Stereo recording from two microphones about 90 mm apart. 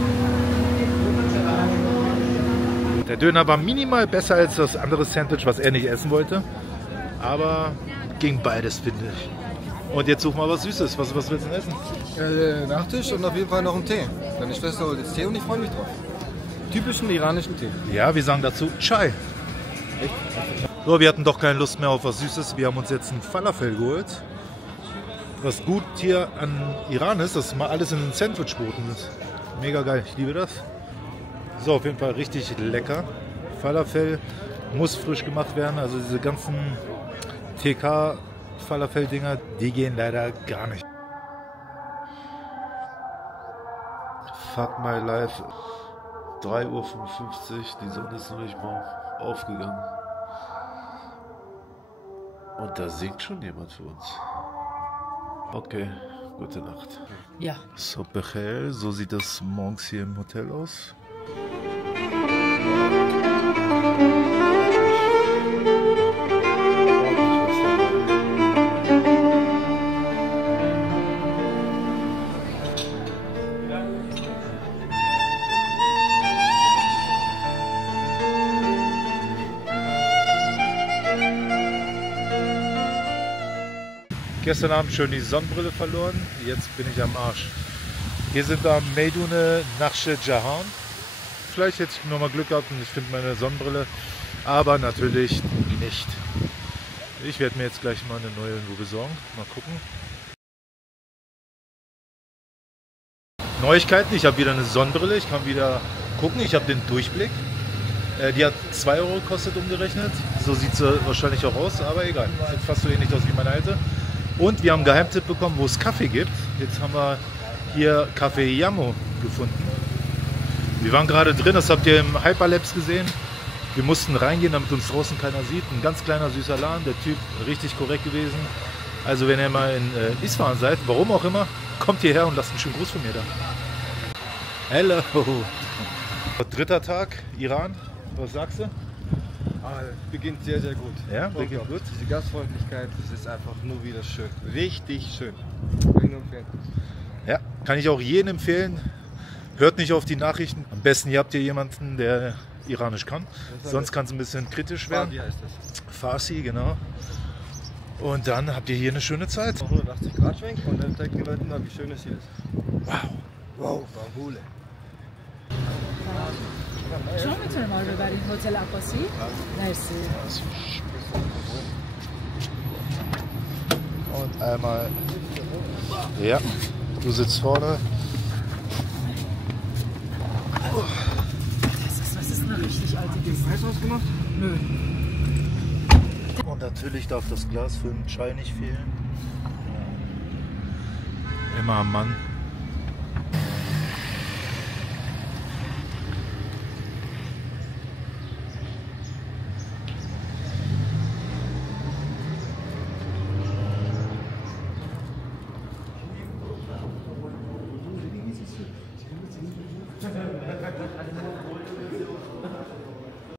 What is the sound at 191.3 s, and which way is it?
Music, 40° right (ahead or behind).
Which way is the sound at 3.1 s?
5° right (ahead or behind).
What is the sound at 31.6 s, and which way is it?
Speech, centre (ahead or behind).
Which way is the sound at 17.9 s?
Centre (ahead or behind).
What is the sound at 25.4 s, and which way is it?
Speech, 10° right (ahead or behind).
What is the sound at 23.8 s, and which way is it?
A man's voice, 5° right (ahead or behind).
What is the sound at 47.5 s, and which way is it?
Speech, 5° left (ahead or behind).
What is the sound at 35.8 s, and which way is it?
A man's voice, 15° left (ahead or behind).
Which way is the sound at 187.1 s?
Centre (ahead or behind).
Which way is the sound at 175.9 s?
10° right (ahead or behind).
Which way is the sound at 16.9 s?
15° left (ahead or behind).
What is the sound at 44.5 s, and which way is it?
Speech, 5° left (ahead or behind).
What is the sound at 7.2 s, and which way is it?
A man's voice, 10° right (ahead or behind).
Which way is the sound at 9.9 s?
5° right (ahead or behind).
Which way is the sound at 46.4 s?
Centre (ahead or behind).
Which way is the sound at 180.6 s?
10° left (ahead or behind).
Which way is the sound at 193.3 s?
Centre (ahead or behind).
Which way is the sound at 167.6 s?
40° left (ahead or behind).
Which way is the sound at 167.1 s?
25° left (ahead or behind).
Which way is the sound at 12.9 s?
Centre (ahead or behind).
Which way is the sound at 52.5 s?
5° left (ahead or behind).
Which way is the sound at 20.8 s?
5° right (ahead or behind).